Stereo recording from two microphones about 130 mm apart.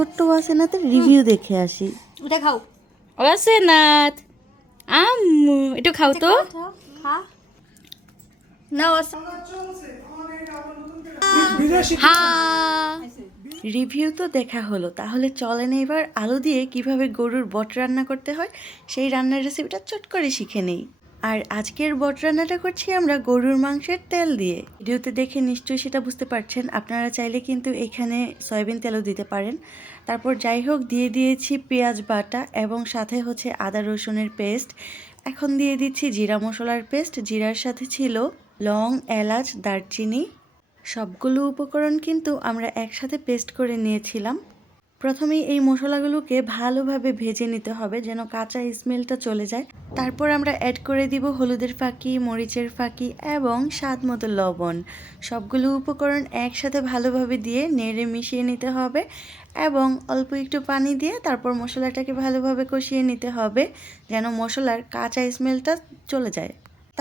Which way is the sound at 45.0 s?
10° right (ahead or behind).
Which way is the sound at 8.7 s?
10° left (ahead or behind).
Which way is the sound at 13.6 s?
10° right (ahead or behind).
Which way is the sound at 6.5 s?
30° left (ahead or behind).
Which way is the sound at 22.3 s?
10° right (ahead or behind).